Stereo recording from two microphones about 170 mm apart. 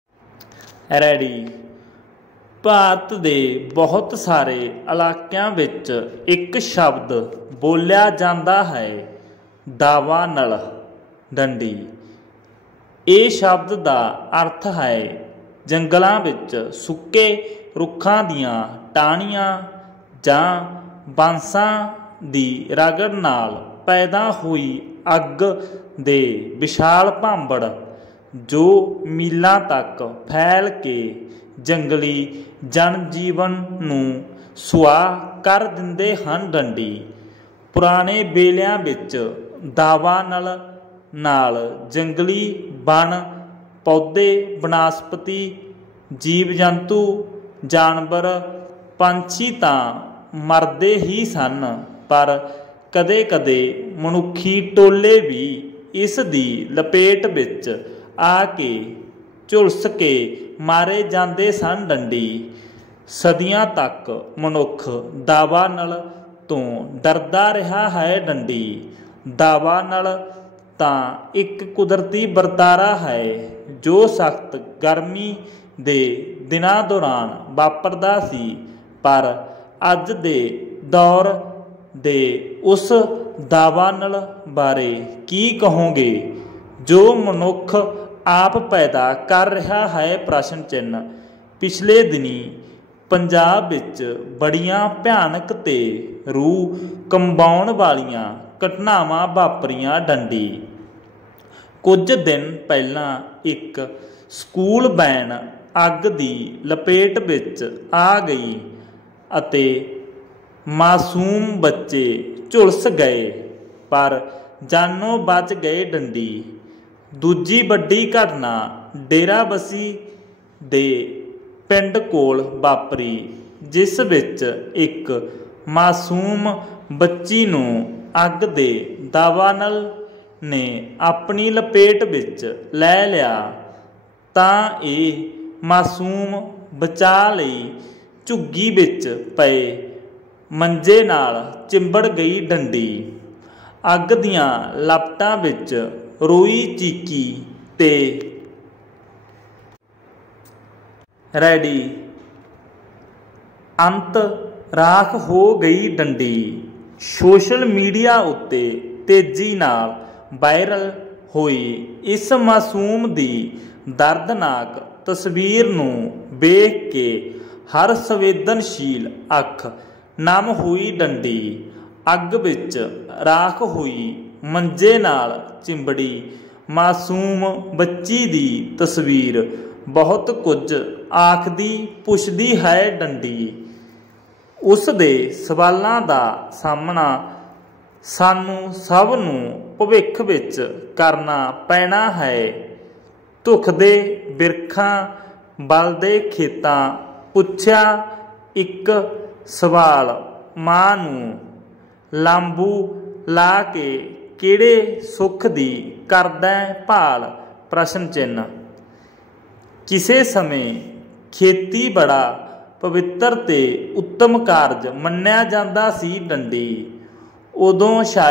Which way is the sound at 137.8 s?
20° left (ahead or behind).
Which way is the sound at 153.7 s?
20° left (ahead or behind).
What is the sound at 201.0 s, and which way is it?
A man's voice, 5° left (ahead or behind).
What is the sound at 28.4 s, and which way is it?
A man's voice, 20° left (ahead or behind).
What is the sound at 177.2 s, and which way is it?
Mantra, 10° left (ahead or behind).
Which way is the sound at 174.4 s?
15° left (ahead or behind).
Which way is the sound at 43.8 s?
25° left (ahead or behind).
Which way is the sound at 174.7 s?
25° left (ahead or behind).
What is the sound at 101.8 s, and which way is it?
A man's voice, 20° left (ahead or behind).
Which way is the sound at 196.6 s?
20° left (ahead or behind).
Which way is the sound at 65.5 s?
25° left (ahead or behind).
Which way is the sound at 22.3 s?
25° left (ahead or behind).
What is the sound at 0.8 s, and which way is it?
A man's voice, 25° left (ahead or behind).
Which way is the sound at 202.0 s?
20° left (ahead or behind).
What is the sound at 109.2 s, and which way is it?
A man's voice, 25° left (ahead or behind).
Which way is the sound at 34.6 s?
25° left (ahead or behind).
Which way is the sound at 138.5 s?
20° left (ahead or behind).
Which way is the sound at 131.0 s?
25° left (ahead or behind).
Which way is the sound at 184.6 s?
20° left (ahead or behind).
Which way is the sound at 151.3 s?
20° left (ahead or behind).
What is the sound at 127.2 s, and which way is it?
A man's voice, 20° left (ahead or behind).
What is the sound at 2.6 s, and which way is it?
A man's voice, 30° left (ahead or behind).